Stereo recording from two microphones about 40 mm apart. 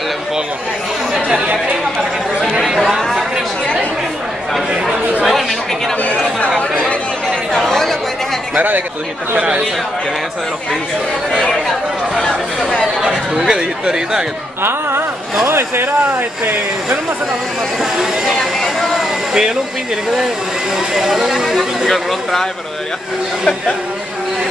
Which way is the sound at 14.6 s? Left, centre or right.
Right.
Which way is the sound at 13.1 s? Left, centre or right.
Centre.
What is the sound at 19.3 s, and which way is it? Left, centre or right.
Speech, centre.